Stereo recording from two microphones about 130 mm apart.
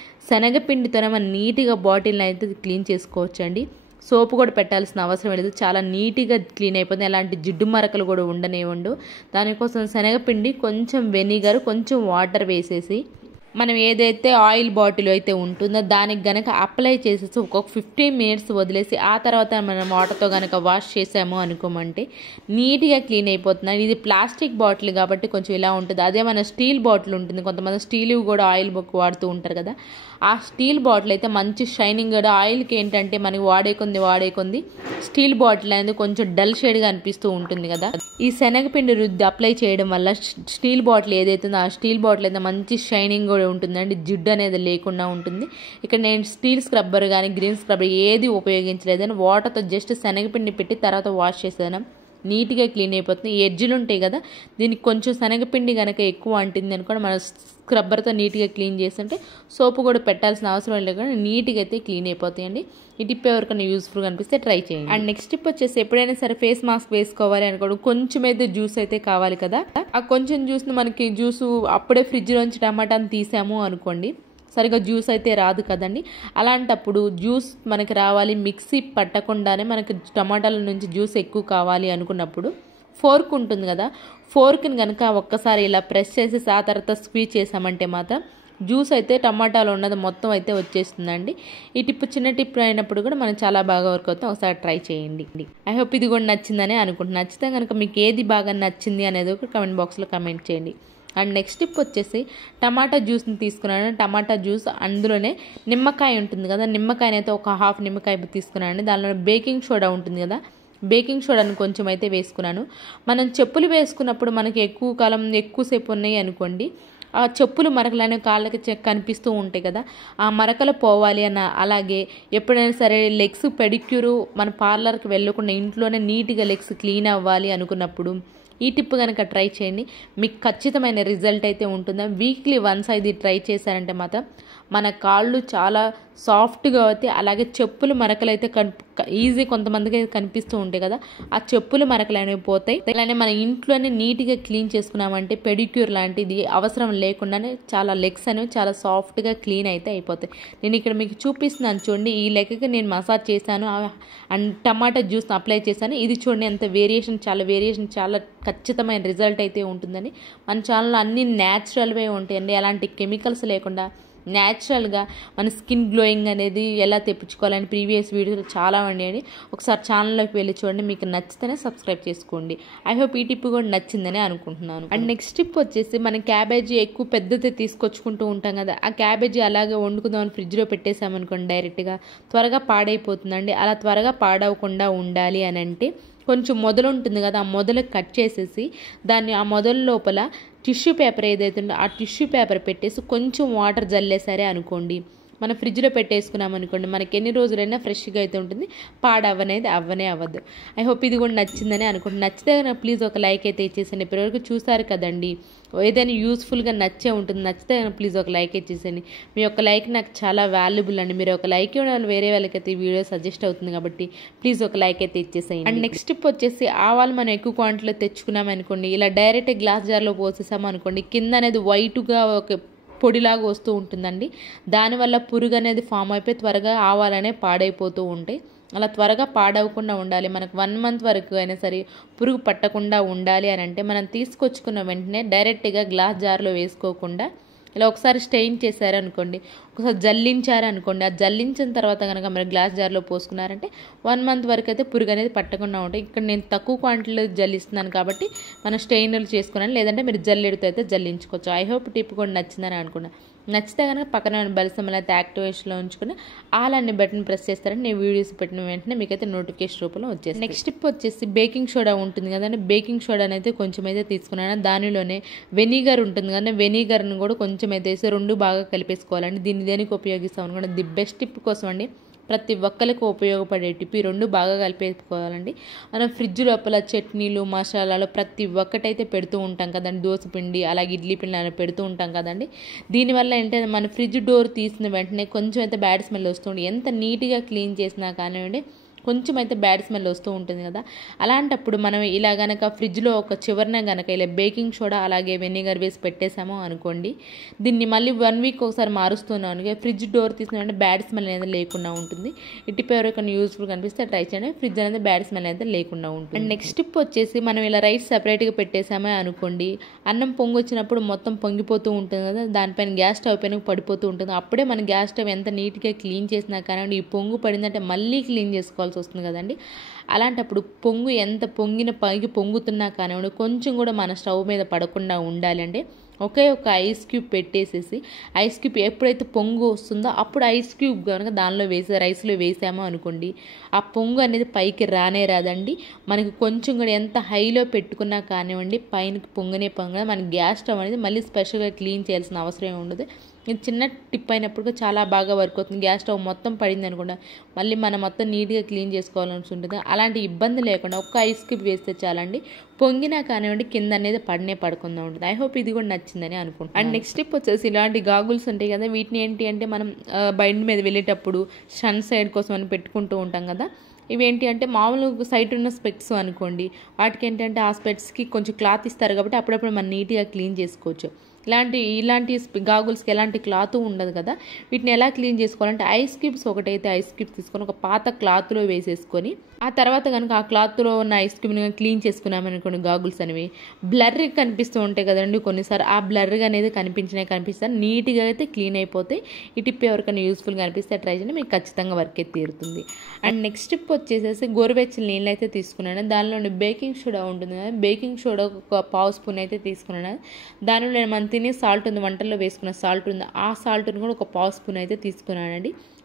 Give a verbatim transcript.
శనగపిండితోనే మనం నీట్గా బాటిల్ని అయితే క్లీన్ చేసుకోవచ్చండి. సోపు కూడా పెట్టాల్సిన అవసరం లేదు, చాలా నీట్గా క్లీన్ అయిపోతుంది, ఎలాంటి జిడ్డు మరకలు కూడా ఉండనే ఉండు. దానికోసం శనగపిండి, కొంచెం వెనిగర్, కొంచెం వాటర్ వేసేసి మనం ఏదైతే ఆయిల్ బాటిల్ అయితే ఉంటుందో దానికి గనక అప్లై చేసేసి ఒక ఫిఫ్టీన్ మినిట్స్ వదిలేసి ఆ తర్వాత మనం వాటర్తో కనుక వాష్ చేసాము అనుకోమంటే నీట్గా క్లీన్ అయిపోతుంది. ఇది ప్లాస్టిక్ బాటిల్ కాబట్టి కొంచెం ఇలా ఉంటుంది. అదే మన స్టీల్ బాటిల్ ఉంటుంది, కొంతమంది స్టీల్ కూడా ఆయిల్ బుక్ వాడుతూ ఉంటారు కదా, ఆ స్టీల్ బాటిల్ అయితే మంచి షైనింగ్ కూడా. ఆయిల్కి ఏంటంటే మనకి వాడే కొంది వాడే కొంది స్టీల్ బాటిల్ అనేది కొంచెం డల్ షేడ్గా అనిపిస్తూ ఉంటుంది కదా. ఈ శనగపిండి రుద్ది అప్లై చేయడం వల్ల స్టీల్ బాటిల్ ఏదైతుందో ఆ స్టీల్ బాటిల్ అయితే మంచి షైనింగ్ కూడా ఉంటుందండి, జిడ్డు అనేది లేకుండా ఉంటుంది. ఇక్కడ నేను స్టీల్ స్క్రబ్బర్ కానీ గ్రీన్ స్క్రబ్బర్ ఏది ఉపయోగించలేదని వాటర్తో జస్ట్ శనగపిండి పెట్టి తర్వాత వాష్ చేసాను. నీట్గా క్లీన్ అయిపోతుంది. ఎడ్జులు ఉంటాయి కదా, దీనికి కొంచెం శనగపిండి కనుక ఎక్కువ అంటుంది అనుకోండి, మన స్క్రబ్బర్తో నీట్గా క్లీన్ చేస్తుంటే సోపు కూడా పెట్టాల్సిన అవసరం లేకుండా నీట్గా అయితే క్లీన్ అయిపోతాయండి. ఈ టిప్ ఎవరికైనా యూస్ఫుల్గా అనిపిస్తే ట్రై చేయండి. అండ్ నెక్స్ట్ టిప్ వచ్చేసి ఎప్పుడైనా సరే ఫేస్ మాస్క్ వేసుకోవాలి అనుకోండి, కొంచెం అయితే జ్యూస్ అయితే కావాలి కదా. ఆ కొంచెం జ్యూస్ని మనకి జ్యూస్ అప్పుడే ఫ్రిడ్జ్లోంచి టమాటాని తీసాము అనుకోండి, సరిగా జ్యూస్ అయితే రాదు కదండి. అలాంటప్పుడు జ్యూస్ మనకి రావాలి, మిక్సీ పట్టకుండానే మనకి టమాటాల నుంచి జ్యూస్ ఎక్కువ కావాలి అనుకున్నప్పుడు ఫోర్క్ ఉంటుంది కదా, ఫోర్క్ని కనుక ఒక్కసారి ఇలా ప్రెస్ చేసి ఆ తర్వాత స్క్వీజ్ చేసామంటే మాత్రం జ్యూస్ అయితే టమాటాలో ఉన్నది మొత్తం అయితే వచ్చేస్తుందండి. ఈ టిప్ చిన్న టిప్ అయినప్పుడు కూడా మనం చాలా బాగా వర్క్ అవుతాం, ఒకసారి ట్రై చేయండి. ఐ హోప్ ఇది కూడా నచ్చిందని అనుకుంటున్నాను. నచ్చితే కనుక మీకు ఏది బాగా నచ్చింది అనేది ఒక కమెంట్ బాక్స్లో కమెంట్ చేయండి. అండ్ నెక్స్ట్ టిప్ వచ్చేసి టమాటా జ్యూస్ని తీసుకున్నాను. టమాటా జ్యూస్ అందులోనే నిమ్మకాయ ఉంటుంది కదా, నిమ్మకాయనైతే ఒక హాఫ్ నిమ్మకాయ తీసుకున్నాను. దానిలో బేకింగ్ సోడా ఉంటుంది కదా, బేకింగ్ సోడాని కొంచెం అయితే వేసుకున్నాను. మనం చెప్పులు వేసుకున్నప్పుడు మనకి ఎక్కువ కాలం ఎక్కువసేపు ఉన్నాయి అనుకోండి, ఆ చెప్పులు మరకలనే కాళ్ళకి కనిపిస్తూ ఉంటాయి కదా, ఆ మరకలు పోవాలి అన్న. అలాగే ఎప్పుడైనా సరే లెగ్స్ పెడిక్యూరు మన పార్లర్కి వెళ్ళకుండా ఇంట్లోనే నీట్గా లెగ్స్ క్లీన్ అవ్వాలి అనుకున్నప్పుడు ఈ టిప్ కనుక ట్రై చేయండి, మీకు ఖచ్చితమైన రిజల్ట్ అయితే ఉంటుందా. వీక్లీ వన్స్ ఇది ట్రై చేశారంటే మాత్రం మన కాళ్ళు చాలా సాఫ్ట్గా అవుతాయి. అలాగే చెప్పులు మరకలు అయితే కన్ ఈజీ కొంతమందికి అయితే కనిపిస్తూ ఉంటాయి కదా, ఆ చెప్పులు మరకలు అనేవి పోతాయి. అలానే మన ఇంట్లోనే నీట్గా క్లీన్ చేసుకున్నామంటే పెడిక్యూర్ లాంటిది అవసరం లేకుండానే చాలా లెగ్స్ అనేవి చాలా సాఫ్ట్గా క్లీన్ అయితే అయిపోతాయి. నేను ఇక్కడ మీకు చూపిస్తున్నాను చూడండి, ఈ లెగ్కి నేను మసాజ్ చేశాను అండ్ టమాటా జ్యూస్ని అప్లై చేశాను. ఇది చూడండి ఎంత వేరియేషన్, చాలా వేరియేషన్, చాలా ఖచ్చితమైన రిజల్ట్ అయితే ఉంటుందని. మన ఛానల్లో అన్ని న్యాచురల్వే ఉంటాయండి, ఎలాంటి కెమికల్స్ లేకుండా న్యాచురల్గా మన స్కిన్ గ్లోయింగ్ అనేది ఎలా తెప్పించుకోవాలని ప్రీవియస్ వీడియోలు చాలా ఉన్నాయండి. ఒకసారి ఛానల్లోకి వెళ్ళి చూడండి, మీకు నచ్చితేనే సబ్స్క్రైబ్ చేసుకోండి. ఐ హోప్ ఈ టిప్ కూడా నచ్చిందని అనుకుంటున్నాను. అండ్ నెక్స్ట్ టిప్ వచ్చేసి మనం క్యాబేజీ ఎక్కువ పెద్దది తీసుకొచ్చుకుంటూ ఉంటాం కదా, ఆ క్యాబేజీ అలాగే వండుకుందామని ఫ్రిడ్జ్లో పెట్టేసామనుకోండి డైరెక్ట్గా త్వరగా పాడైపోతుందండి. అలా త్వరగా పాడవకుండా ఉండాలి అని అంటే కొంచెం మొదలు ఉంటుంది కదా, ఆ మొదలు కట్ చేసేసి దాన్ని ఆ మొదల లోపల టిష్యూ పేపర్ ఏదైతే ఉందో ఆ టిష్యూ పేపర్ పెట్టేసి కొంచెం వాటర్ జల్లేసరే అనుకోండి, మనం ఫ్రిడ్జ్లో పెట్టేసుకున్నాం అనుకోండి, మనకి ఎన్ని రోజులైనా ఫ్రెష్గా అయితే ఉంటుంది, పాడవనేది అవ్వనే అవ్వదు. ఐ హోప్ ఇది కూడా నచ్చిందని అనుకుంటున్నాను. నచ్చితే కనుక ప్లీజ్ ఒక లైక్ అయితే ఇచ్చేసండి. ఇప్పటివరకు చూసారు కదండి, ఏదైనా యూస్ఫుల్గా నచ్చే ఉంటుంది, నచ్చితే కనుక ప్లీజ్ ఒక లైక్ ఇచ్చేసండి. మీ యొక్క లైక్ నాకు చాలా వాల్యుబుల్ అండి. మీరు ఒక లైక్ ఇవ్వడం వల్ల వేరే వాళ్ళకైతే ఈ వీడియో సజెస్ట్ అవుతుంది కాబట్టి ప్లీజ్ ఒక లైక్ అయితే ఇచ్చేసేయండి. అండ్ నెక్స్ట్ టిప్ వచ్చేసి ఆవాలు మనం ఎక్కువ క్వాంటిటీలో తెచ్చుకున్నాం అనుకోండి, ఇలా డైరెక్ట్ గ్లాస్ జార్లో పోసేసాము అనుకోండి, కింద అనేది వైట్గా ఒక పొడిలాగా వస్తూ ఉంటుందండి. దానివల్ల పురుగు అనేది ఫామ్ అయిపోయి త్వరగా ఆవాలనే పాడైపోతూ ఉంటాయి. అలా త్వరగా పాడవకుండా ఉండాలి, మనకు వన్ మంత్ వరకు అయినా సరే పురుగు పట్టకుండా ఉండాలి అని అంటే మనం తీసుకొచ్చుకున్న వెంటనే డైరెక్ట్గా గ్లాస్ జార్లో వేసుకోకుండా ఇలా ఒకసారి స్టెయిన్ చేశారనుకోండి, ఒకసారి జల్లించారనుకోండి, ఆ జల్లించిన తర్వాత కనుక మీరు గ్లాస్ జార్లో పోసుకున్నారంటే వన్ మంత్ వరకు అయితే పురుగు అనేది పట్టకుండా ఉంటాయి. ఇక్కడ నేను తక్కువ క్వాంటిటీలో జల్లిస్తున్నాను కాబట్టి మనం స్టెయిన్లు చేసుకున్నాను, లేదంటే మీరు జల్లెడుతో అయితే జల్లించుకోవచ్చు. ఐ హోప్ టిప్ కూడా నచ్చిందని అనుకున్నా. నచ్చితే కనుక పక్కన బెల్ సింబల్ అయితే యాక్టివేషన్లో ఉంచుకుని ఆల్ అన్ని బటన్ ప్రెస్ చేస్తారని నేను వీడియోస్ పెట్టిన వెంటనే మీకైతే నోటిఫికేషన్ రూపంలో వచ్చేసి. నెక్స్ట్ టిప్ వచ్చేసి బేకింగ్ సోడా ఉంటుంది కదండి, బేకింగ్ సోడాని అయితే కొంచెం అయితే తీసుకున్నాను. దానిలోనే వెనిగర్ ఉంటుంది కదండి, వెనిగర్ని కూడా కొంచెం అయితే వేసి రెండు బాగా కలిపేసుకోవాలండి. దీన్ని దేనికి ఉపయోగిస్తాం అనుకోండి, ది బెస్ట్ టిప్ కోసం అండి, ప్రతి ఒక్కరికి ఉపయోగపడే టిప్. ఈ రెండు బాగా కలిపేసుకోవాలండి. మనం ఫ్రిడ్జ్ లోపల చట్నీలు మసాలాలు ప్రతి ఒక్కటైతే పెడుతూ ఉంటాం కదండి, దోశ పిండి అలాగే ఇడ్లీ పిండి అని పెడుతూ ఉంటాం కదండి. దీనివల్ల ఏంటంటే మన ఫ్రిడ్జ్ డోర్ తీసిన వెంటనే కొంచెం అయితే బ్యాడ్ స్మెల్ వస్తుంది. ఎంత నీట్గా క్లీన్ చేసినా కానివ్వండి కొంచెం అయితే బ్యాడ్ స్మెల్ వస్తూ ఉంటుంది కదా. అలాంటప్పుడు మనం ఇలా గనక ఫ్రిడ్జ్లో ఒక చివరన గనక ఇలా బేకింగ్ సోడా అలాగే వెనిగర్ వేసి పెట్టేసామో అనుకోండి, దీన్ని మళ్ళీ వన్ వీక్ ఒకసారి మారుస్తున్నాం అనుకో ఫ్రిడ్జ్ డోర్ తీసినంటే బ్యాడ్ స్మెల్ అనేది లేకుండా ఉంటుంది. ఈ టిప్ ఎవరికైనా యూస్ఫుల్ కనిపిస్తే ట్రై చేయండి, ఫ్రిడ్జ్ అనేది బ్యాడ్ స్మెల్ అయితే లేకుండా ఉంటుంది. అండ్ నెక్స్ట్ టిప్ వచ్చేసి మనం ఇలా రైస్ సపరేట్గా పెట్టేసామే అనుకోండి, అన్నం పొంగి వచ్చినప్పుడు మొత్తం పొంగిపోతూ ఉంటుంది కదా, దానిపైన గ్యాస్ స్టవ్ పైన పడిపోతూ ఉంటుంది. అప్పుడే మన గ్యాస్ స్టవ్ ఎంత నీట్గా క్లీన్ చేసినా కానీ ఈ పొంగు పడిందంటే మళ్ళీ క్లీన్ చేసుకోవాలి వస్తుంది కదండి. అలాంటప్పుడు పొంగు ఎంత పొంగిన పైకి పొంగుతున్నా కానివ్వండి కొంచెం కూడా మన స్టవ్ మీద పడకుండా ఉండాలి అంటే ఒకే ఒక ఐస్ క్యూబ్ పెట్టేసేసి ఐస్ క్యూబ్ ఎప్పుడైతే పొంగు వస్తుందో అప్పుడు ఐస్ క్యూబ్ కనుక దానిలో వేసే రైస్లో వేసామో అనుకోండి, ఆ పొంగు అనేది పైకి రానే రాదండి. మనకి కొంచెం కూడా ఎంత హైలో పెట్టుకున్నా కానివ్వండి పైన పొంగనే పొంగ మన గ్యాస్ స్టవ్ అనేది మళ్ళీ స్పెషల్గా క్లీన్ చేయాల్సిన అవసరం ఉండదు. ఇది చిన్న టిప్ అయినప్పుడు చాలా బాగా వర్క్ అవుతుంది. గ్యాస్ స్టవ్ మొత్తం పడింది అనుకుంటా మళ్ళీ మనం మొత్తం నీట్గా క్లీన్ చేసుకోవాల్సి ఉంటుంది. అలాంటి ఇబ్బంది లేకుండా ఒక్క ఐస్ క్యూబ్ వేస్తే చాలండి, పొంగినా కానివ్వండి కింద అనేది పడనే పడకుండా ఉంటుంది. ఐ హోప్ ఇది కూడా నచ్చిందని అనుకుంటాను. అండ్ నెక్స్ట్ టిప్ వచ్చేసి ఇలాంటి గాగుల్స్ ఉంటాయి కదా, వీటిని ఏంటి అంటే మనం బండి మీద వెళ్ళేటప్పుడు సన్ సైడ్ కోసం అని పెట్టుకుంటూ ఉంటాం కదా. ఇవేంటి అంటే మామూలు సైట్ ఉన్న స్పెక్ట్స్ అనుకోండి, వాటికి ఏంటంటే ఆ స్పెక్ట్స్కి కొంచెం క్లాత్ ఇస్తారు కాబట్టి అప్పుడప్పుడు మనం నీట్గా క్లీన్ చేసుకోవచ్చు. ఇలాంటి ఇలాంటి గాగుల్స్కి ఎలాంటి క్లాత్ ఉండదు కదా, వీటిని ఎలా క్లీన్ చేసుకోవాలంటే ఐస్ క్యూబ్స్ ఒకటైతే ఐస్ క్యూబ్స్ తీసుకొని ఒక పాత క్లాత్లో వేసేసుకొని ఆ తర్వాత కనుక ఆ క్లాత్లో ఉన్న ఐస్ క్యూబ్ని క్లీన్ చేసుకున్నామనుకోండి గాగుల్స్ అనేవి బ్లర్గా కనిపిస్తూ ఉంటాయి కదండి కొన్నిసార్లు, ఆ బ్లర్గా అనేది కనిపించినా కనిపిస్తారు నీట్గా అయితే క్లీన్ అయిపోతాయి. ఈ టిప్ ఎవరికైనా యూస్ఫుల్గా అనిపిస్తే ట్రై చేయండి, మీకు ఖచ్చితంగా వర్క్ అయితే తీరుతుంది. అండ్ నెక్స్ట్ టిప్ వచ్చేసేసి గోరువెచ్చని నీళ్ళు అయితే తీసుకున్నాను, దానిలో బేకింగ్ సోడా ఉంటుంది కదా, బేకింగ్ సోడా ఒక పావు స్పూన్ అయితే తీసుకున్నాను. దానిలో మనం తినే సాల్ట్ ఉంది, వంటల్లో వేసుకున్న సాల్ట్ ఉంది, ఆ సాల్ట్ని కూడా ఒక పావు స్పూన్ అయితే తీసుకున్నానండి.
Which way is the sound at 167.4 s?
35° right (ahead or behind).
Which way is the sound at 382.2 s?
45° right (ahead or behind).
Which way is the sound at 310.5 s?
45° right (ahead or behind).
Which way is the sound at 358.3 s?
45° right (ahead or behind).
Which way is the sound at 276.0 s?
30° right (ahead or behind).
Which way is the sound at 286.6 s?
40° right (ahead or behind).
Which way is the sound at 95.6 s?
40° right (ahead or behind).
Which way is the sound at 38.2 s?
45° right (ahead or behind).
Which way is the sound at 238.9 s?
45° right (ahead or behind).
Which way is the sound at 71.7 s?
40° right (ahead or behind).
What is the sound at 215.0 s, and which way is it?
A woman's voice, 45° right (ahead or behind).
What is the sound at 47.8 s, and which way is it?
A woman's voice, 35° right (ahead or behind).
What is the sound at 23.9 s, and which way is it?
A woman's voice, 40° right (ahead or behind).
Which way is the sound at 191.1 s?
45° right (ahead or behind).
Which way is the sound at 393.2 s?
55° right (ahead or behind).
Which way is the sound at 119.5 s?
40° right (ahead or behind).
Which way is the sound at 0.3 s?
35° right (ahead or behind).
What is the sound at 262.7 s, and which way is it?
A woman's voice, 45° right (ahead or behind).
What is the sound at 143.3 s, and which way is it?
A woman's voice, 35° right (ahead or behind).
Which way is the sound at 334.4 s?
50° right (ahead or behind).